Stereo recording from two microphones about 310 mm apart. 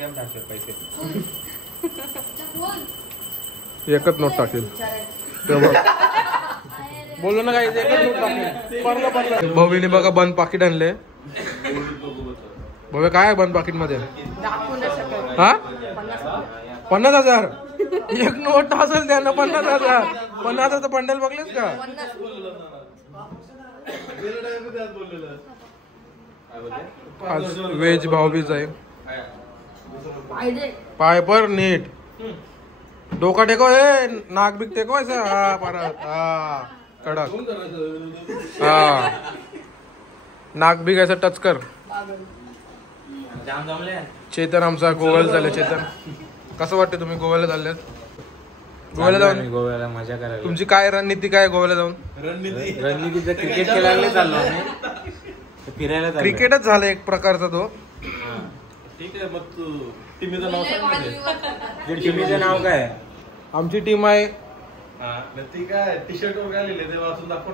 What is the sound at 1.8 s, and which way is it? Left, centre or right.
A man's voice, centre.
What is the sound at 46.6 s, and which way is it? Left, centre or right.
A man's voice, centre.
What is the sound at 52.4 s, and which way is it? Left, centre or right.
A man's voice, right.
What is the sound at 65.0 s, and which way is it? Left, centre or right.
A man's voice, right.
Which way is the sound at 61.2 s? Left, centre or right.
Right.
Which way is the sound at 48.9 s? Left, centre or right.
Centre.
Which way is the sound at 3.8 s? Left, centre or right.
Centre.